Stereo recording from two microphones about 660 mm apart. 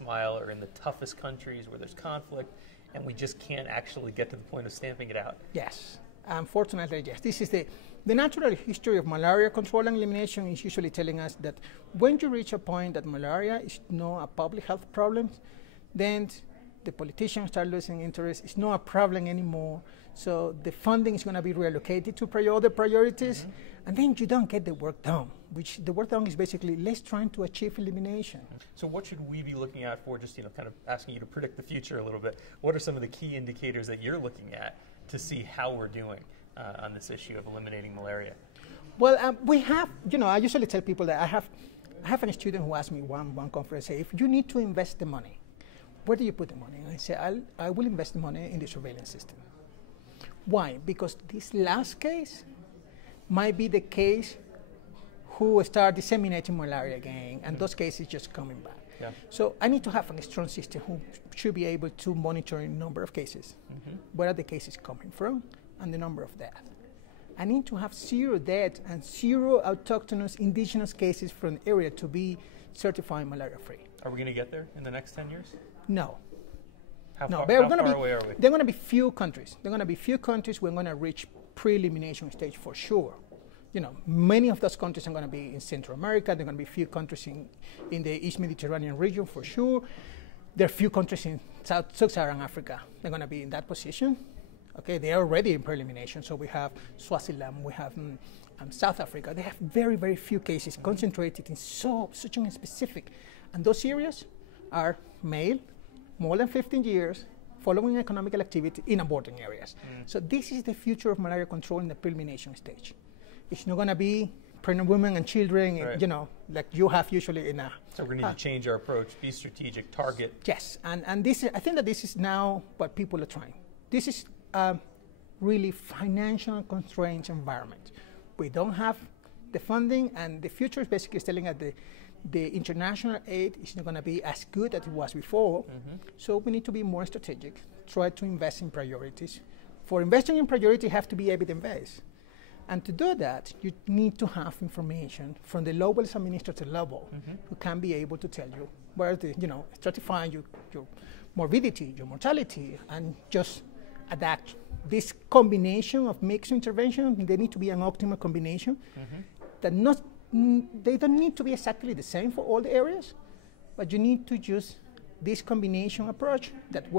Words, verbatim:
while are in the toughest countries where there's conflict, and we just can't actually get to the point of stamping it out. Yes, unfortunately, yes. This is the, the natural history of malaria control and elimination is usually telling us that when you reach a point that malaria is not a public health problem, then the politicians start losing interest. It's not a problem anymore. So the funding is going to be reallocated to prior other priorities, mm-hmm. and then you don't get the work done, which the work done is basically less trying to achieve elimination. So what should we be looking at for, just you know, kind of asking you to predict the future a little bit, what are some of the key indicators that you're looking at to see how we're doing uh, on this issue of eliminating malaria? Well, um, we have, you know, I usually tell people that I have, I have a student who asked me one, one conference, say, if you need to invest the money, where do you put the money? And I say, I'll, I will invest the money in the surveillance system. Why? Because this last case might be the case who start disseminating malaria again, and mm-hmm. those cases just coming back. Yeah. So I need to have a strong system who should be able to monitor a number of cases. Mm-hmm. Where are the cases coming from, and the number of deaths. I need to have zero deaths and zero autochthonous indigenous cases from the area to be certified malaria-free. Are we going to get there in the next ten years? No. How no, far, how far be, away are we? There are going to be few countries. There are going to be few countries we're going to reach pre-elimination stage for sure. You know, many of those countries are going to be in Central America. There are going to be few countries in, in the East Mediterranean region for sure. There are few countries in South Sub-Saharan Africa. They're going to be in that position. Okay, they are already in pre-elimination. So we have Swaziland, we have um, um, South Africa. They have very, very few cases mm-hmm. concentrated in so such a specific. And those areas are male, more than fifteen years, following economical activity in aborting areas. Mm. So this is the future of malaria control in the pre-elimination stage. It's not going to be pregnant women and children, right. you know, like you have usually in a... So we need uh, to change our approach, be strategic, target. Yes, and, and this is, I think that this is now what people are trying. This is a really financial constrained environment. We don't have the funding, and the future is basically telling us the the international aid is not going to be as good as it was before. Mm-hmm. So we need to be more strategic, try to invest in priorities. For investing in priority, you have to be evidence-based. And to do that, you need to have information from the lowest administrative level mm-hmm. who can be able to tell you where the, you know, stratifying your, your morbidity, your mortality, and just adapt. This combination of mixed intervention, they need to be an optimal combination mm-hmm. that not Mm, they don't need to be exactly the same for all the areas, but you need to use this combination approach that works.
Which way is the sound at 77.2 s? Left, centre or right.
Right.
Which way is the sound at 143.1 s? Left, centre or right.
Left.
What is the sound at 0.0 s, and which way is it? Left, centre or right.
Speech, right.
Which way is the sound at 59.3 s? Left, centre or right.
Left.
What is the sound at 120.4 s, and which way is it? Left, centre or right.
A woman's voice, left.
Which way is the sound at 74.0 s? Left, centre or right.
Right.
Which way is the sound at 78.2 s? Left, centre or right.
Left.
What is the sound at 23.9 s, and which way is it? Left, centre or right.
A man's voice, left.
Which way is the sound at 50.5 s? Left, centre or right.
Left.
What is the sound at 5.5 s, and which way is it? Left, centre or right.
Speech, left.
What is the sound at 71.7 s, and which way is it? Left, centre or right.
Speech, left.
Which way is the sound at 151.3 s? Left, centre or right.
Left.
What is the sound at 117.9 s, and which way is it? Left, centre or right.
Speech, right.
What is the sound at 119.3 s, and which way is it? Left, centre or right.
Speech, right.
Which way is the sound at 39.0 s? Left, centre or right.
Left.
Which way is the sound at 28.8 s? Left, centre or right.
Right.